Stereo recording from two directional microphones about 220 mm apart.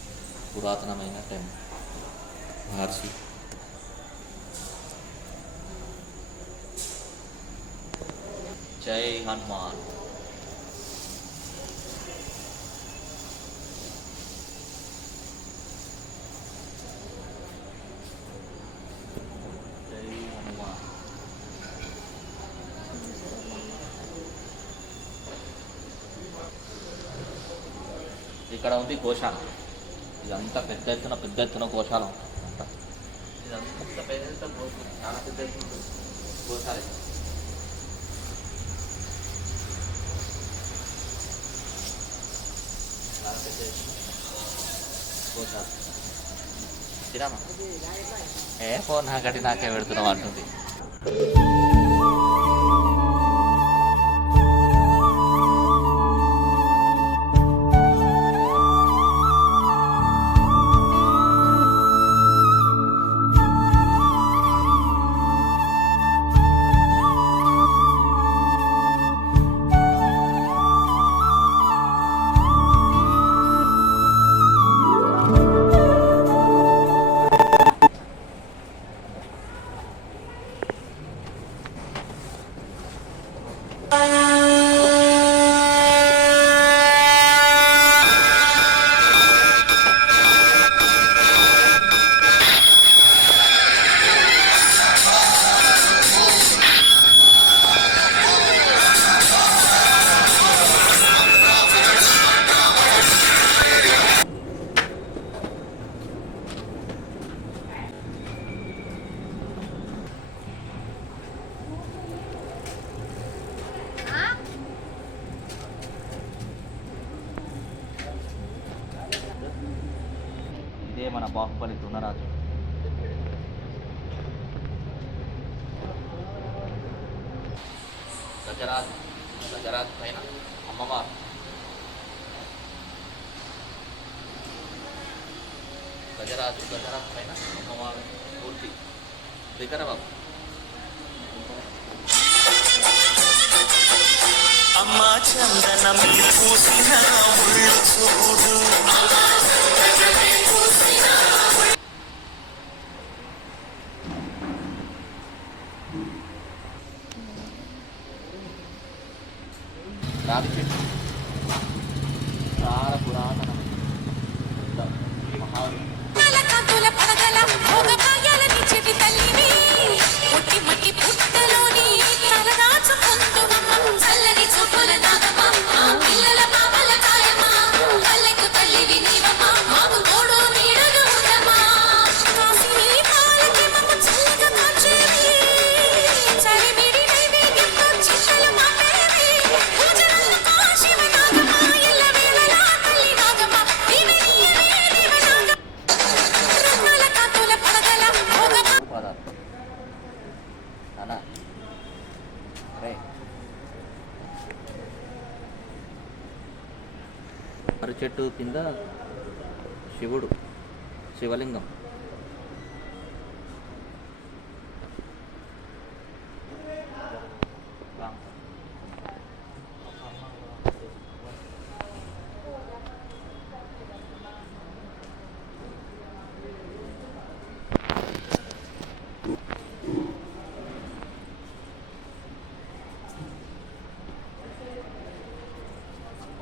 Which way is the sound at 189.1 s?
55° right (ahead or behind).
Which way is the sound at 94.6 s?
60° right (ahead or behind).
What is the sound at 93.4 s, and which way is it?
Neigh, 60° right (ahead or behind).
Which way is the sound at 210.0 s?
40° left (ahead or behind).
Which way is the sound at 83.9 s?
55° right (ahead or behind).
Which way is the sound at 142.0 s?
55° right (ahead or behind).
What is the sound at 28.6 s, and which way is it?
Speech, 10° right (ahead or behind).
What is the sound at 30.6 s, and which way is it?
Speech, 10° right (ahead or behind).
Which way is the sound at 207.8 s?
45° left (ahead or behind).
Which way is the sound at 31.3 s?
20° right (ahead or behind).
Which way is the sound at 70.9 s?
Centre (ahead or behind).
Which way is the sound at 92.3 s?
60° right (ahead or behind).